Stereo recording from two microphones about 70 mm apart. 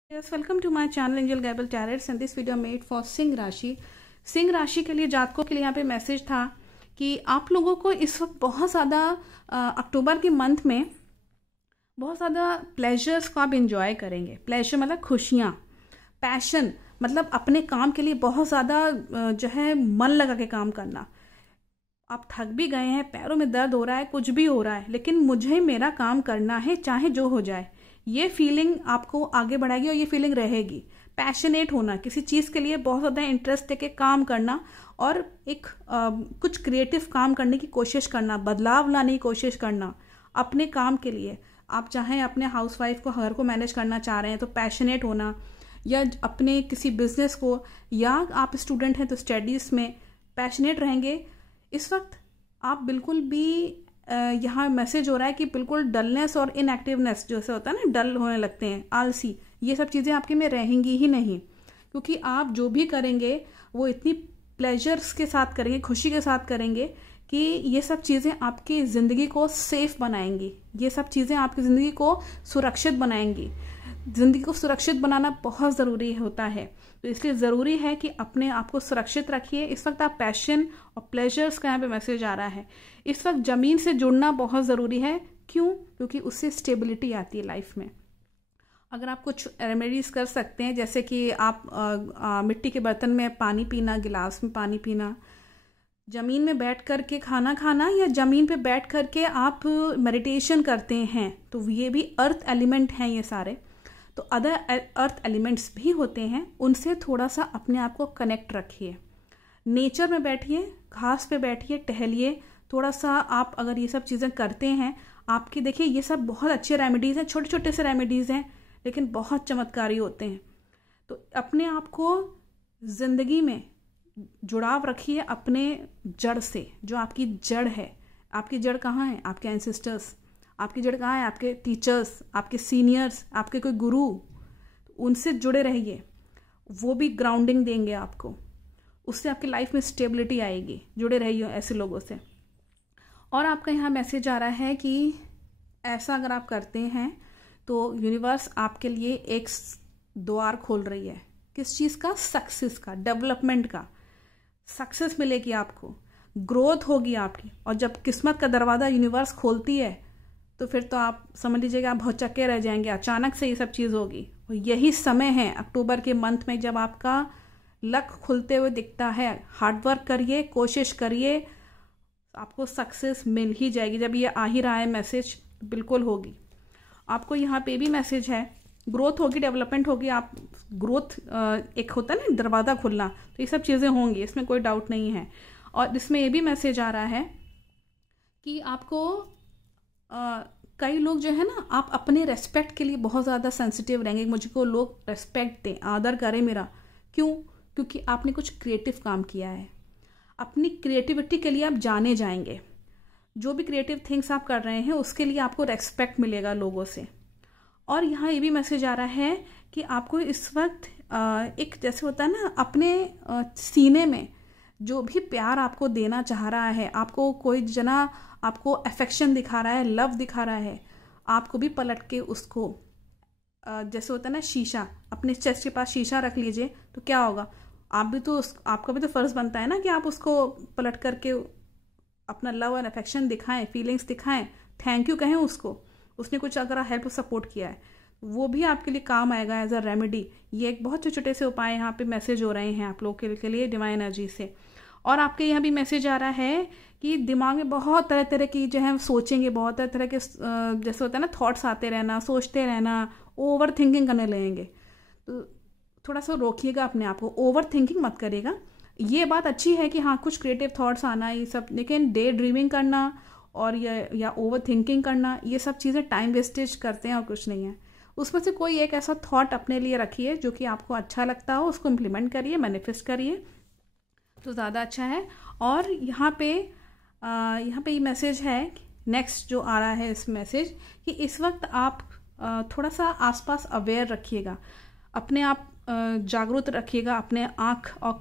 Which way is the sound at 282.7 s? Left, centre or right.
Left.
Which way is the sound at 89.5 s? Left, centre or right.
Left.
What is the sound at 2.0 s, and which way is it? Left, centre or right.
A woman's voice, left.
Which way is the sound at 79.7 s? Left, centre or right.
Left.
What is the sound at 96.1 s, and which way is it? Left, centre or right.
Speech, left.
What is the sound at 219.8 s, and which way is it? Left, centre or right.
A woman's voice, left.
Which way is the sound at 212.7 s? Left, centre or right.
Left.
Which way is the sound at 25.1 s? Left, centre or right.
Left.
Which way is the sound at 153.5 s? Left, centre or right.
Left.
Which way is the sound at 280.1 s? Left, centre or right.
Left.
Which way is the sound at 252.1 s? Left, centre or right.
Left.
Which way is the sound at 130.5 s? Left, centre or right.
Left.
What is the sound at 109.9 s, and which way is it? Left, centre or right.
Speech, left.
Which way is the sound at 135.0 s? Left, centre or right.
Left.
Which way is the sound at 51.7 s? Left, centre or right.
Left.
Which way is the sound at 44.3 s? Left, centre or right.
Left.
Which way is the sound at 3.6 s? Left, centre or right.
Left.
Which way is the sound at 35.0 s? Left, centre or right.
Left.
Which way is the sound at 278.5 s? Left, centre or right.
Left.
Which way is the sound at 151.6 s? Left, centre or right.
Left.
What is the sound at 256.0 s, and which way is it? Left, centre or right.
A woman's voice, left.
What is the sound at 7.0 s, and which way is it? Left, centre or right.
Speech, centre.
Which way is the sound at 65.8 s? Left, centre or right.
Left.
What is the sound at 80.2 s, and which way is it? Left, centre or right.
Speech, left.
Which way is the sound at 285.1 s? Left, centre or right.
Centre.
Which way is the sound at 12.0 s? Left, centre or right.
Left.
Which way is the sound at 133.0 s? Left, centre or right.
Left.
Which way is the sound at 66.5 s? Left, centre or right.
Left.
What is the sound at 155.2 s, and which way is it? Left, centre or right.
A woman's voice, left.